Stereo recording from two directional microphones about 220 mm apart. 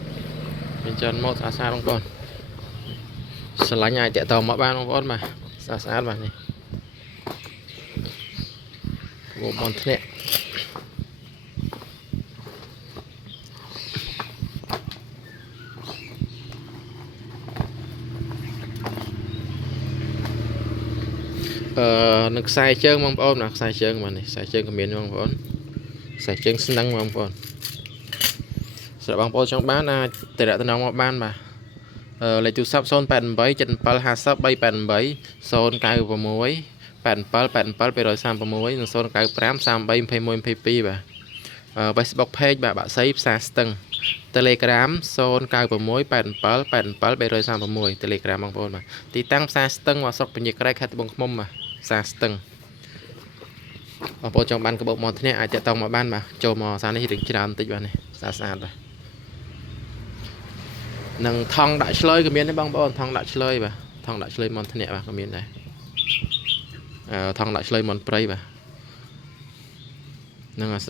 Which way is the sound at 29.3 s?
15° left (ahead or behind).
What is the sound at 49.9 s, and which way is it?
Speech, 15° left (ahead or behind).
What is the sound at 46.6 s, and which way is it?
Speech, 25° left (ahead or behind).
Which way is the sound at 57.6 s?
15° left (ahead or behind).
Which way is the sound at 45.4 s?
25° left (ahead or behind).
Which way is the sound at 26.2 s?
10° left (ahead or behind).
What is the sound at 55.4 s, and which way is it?
Speech, 15° left (ahead or behind).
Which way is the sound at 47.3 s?
15° left (ahead or behind).